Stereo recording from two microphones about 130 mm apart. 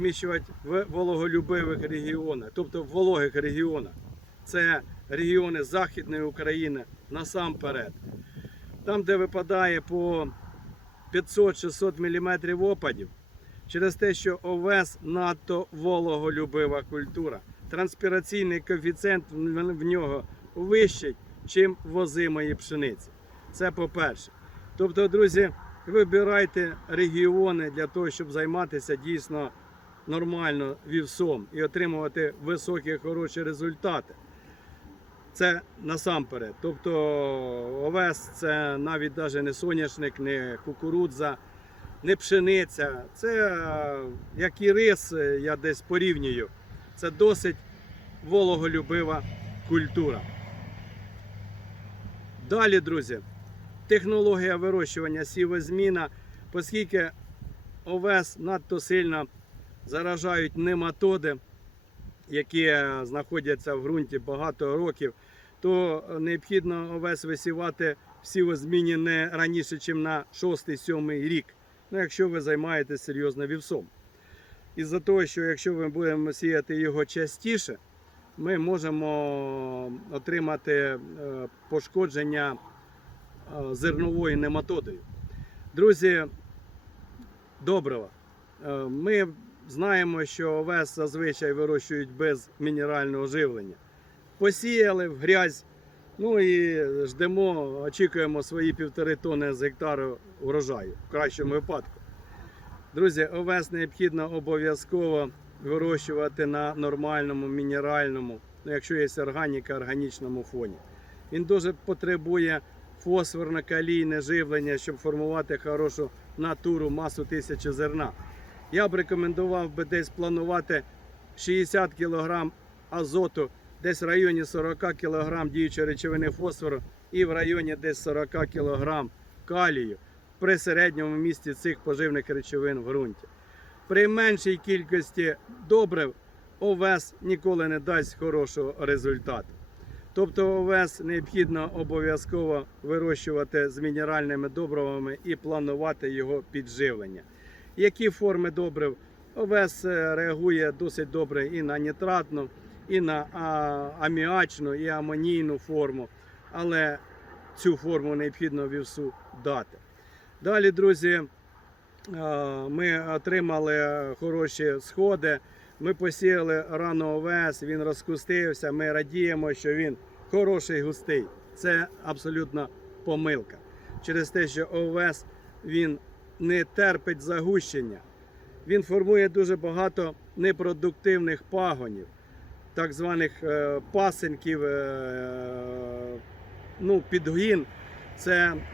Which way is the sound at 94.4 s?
Centre (ahead or behind).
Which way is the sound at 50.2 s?
90° right.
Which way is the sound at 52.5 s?
Centre (ahead or behind).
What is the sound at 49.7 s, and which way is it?
Speech, centre (ahead or behind).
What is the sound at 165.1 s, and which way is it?
Speech, centre (ahead or behind).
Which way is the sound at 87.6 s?
Centre (ahead or behind).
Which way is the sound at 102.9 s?
5° right (ahead or behind).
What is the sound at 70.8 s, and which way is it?
Speech, 5° right (ahead or behind).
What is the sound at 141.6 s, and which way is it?
Speech, centre (ahead or behind).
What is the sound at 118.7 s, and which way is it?
Speech, 5° right (ahead or behind).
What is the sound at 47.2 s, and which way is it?
Speech, centre (ahead or behind).